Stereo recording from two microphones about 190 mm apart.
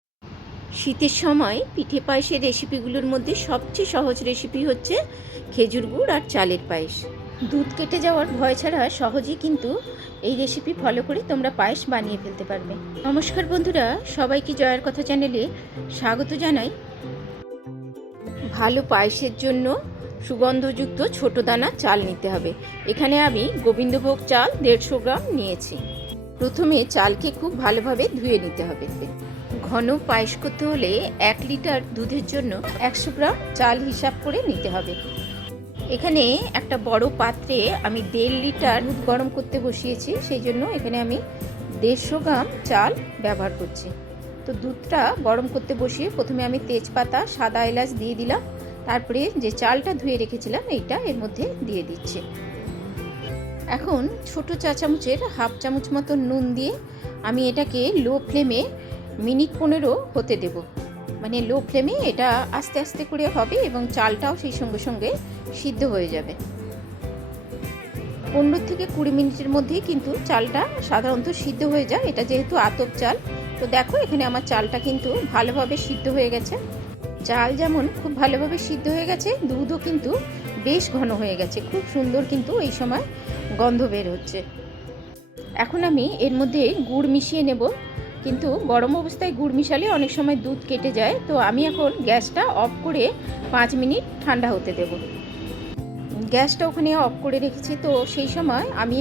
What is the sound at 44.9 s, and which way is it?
A woman's voice, 15° right (ahead or behind).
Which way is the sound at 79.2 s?
15° right (ahead or behind).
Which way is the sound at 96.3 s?
15° right (ahead or behind).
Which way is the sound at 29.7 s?
15° right (ahead or behind).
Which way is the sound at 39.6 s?
15° right (ahead or behind).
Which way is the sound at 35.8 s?
15° right (ahead or behind).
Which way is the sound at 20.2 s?
10° right (ahead or behind).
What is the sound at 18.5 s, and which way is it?
A woman's voice, 15° right (ahead or behind).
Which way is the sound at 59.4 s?
15° right (ahead or behind).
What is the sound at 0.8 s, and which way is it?
A woman's voice, 10° right (ahead or behind).